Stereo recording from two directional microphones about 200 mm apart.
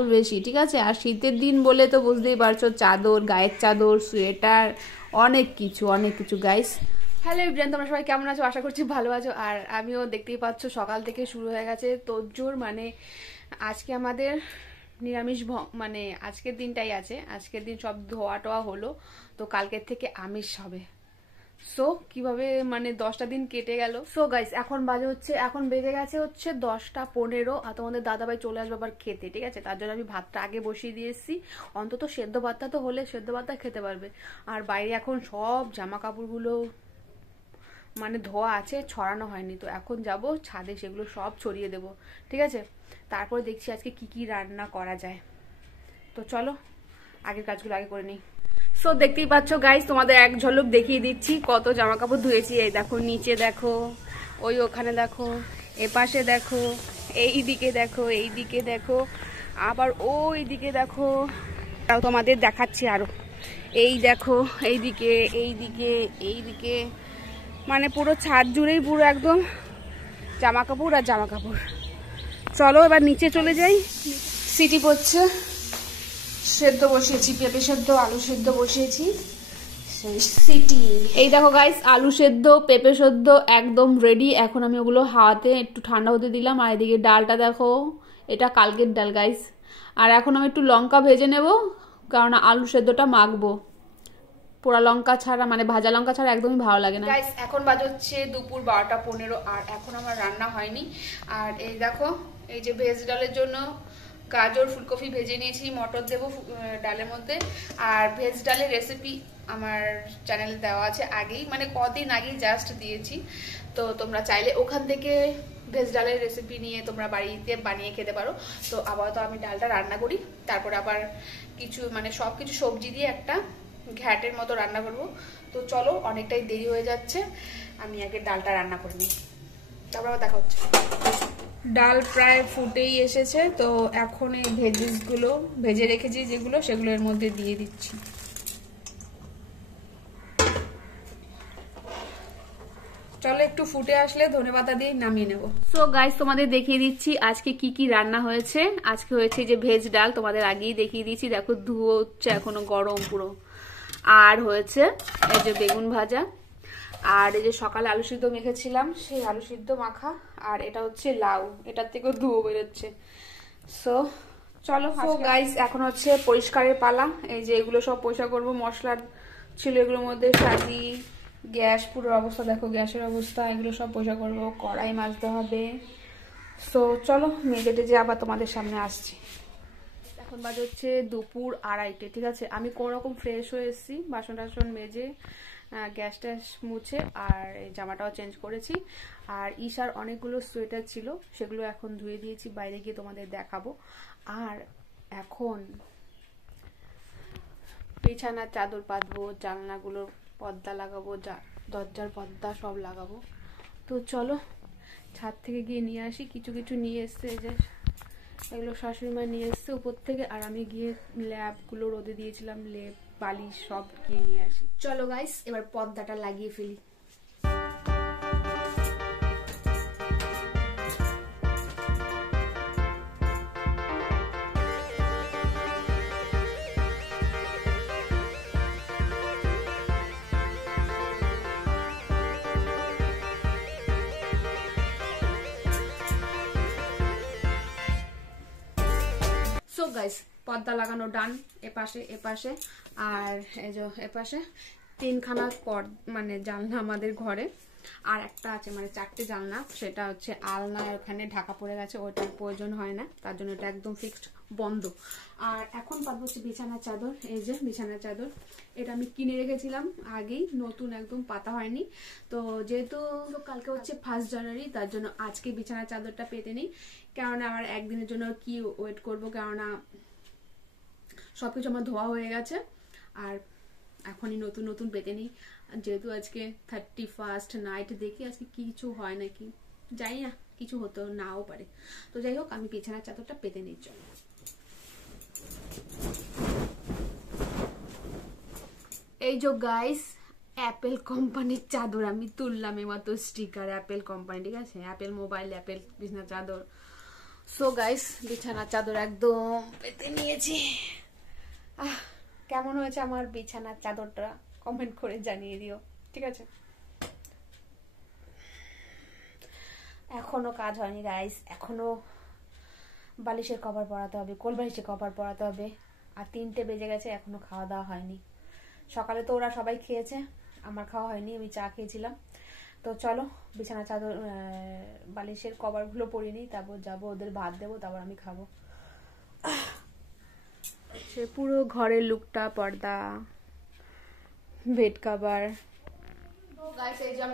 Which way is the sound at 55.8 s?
15° right (ahead or behind).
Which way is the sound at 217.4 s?
Centre (ahead or behind).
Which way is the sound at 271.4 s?
Centre (ahead or behind).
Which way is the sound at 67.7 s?
10° right (ahead or behind).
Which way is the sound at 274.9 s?
Centre (ahead or behind).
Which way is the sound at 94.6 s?
20° left (ahead or behind).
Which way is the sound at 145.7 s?
10° right (ahead or behind).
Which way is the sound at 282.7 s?
Centre (ahead or behind).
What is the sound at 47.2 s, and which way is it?
A woman's voice, 5° right (ahead or behind).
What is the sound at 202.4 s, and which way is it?
A woman's voice, centre (ahead or behind).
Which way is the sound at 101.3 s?
5° right (ahead or behind).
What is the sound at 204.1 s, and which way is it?
Speech, 5° right (ahead or behind).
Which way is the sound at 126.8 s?
Centre (ahead or behind).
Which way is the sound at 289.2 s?
Centre (ahead or behind).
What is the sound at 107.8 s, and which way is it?
A woman's voice, 5° right (ahead or behind).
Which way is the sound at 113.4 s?
5° right (ahead or behind).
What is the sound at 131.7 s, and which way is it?
A woman's voice, 50° left (ahead or behind).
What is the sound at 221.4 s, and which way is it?
Music, centre (ahead or behind).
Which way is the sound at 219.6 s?
Centre (ahead or behind).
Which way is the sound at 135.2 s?
50° left (ahead or behind).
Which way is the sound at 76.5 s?
10° right (ahead or behind).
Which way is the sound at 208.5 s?
5° right (ahead or behind).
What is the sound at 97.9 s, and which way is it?
A woman's voice, 5° right (ahead or behind).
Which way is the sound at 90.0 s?
25° left (ahead or behind).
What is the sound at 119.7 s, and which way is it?
A woman's voice, centre (ahead or behind).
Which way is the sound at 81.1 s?
25° left (ahead or behind).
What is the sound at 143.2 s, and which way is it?
A woman's voice, 50° left (ahead or behind).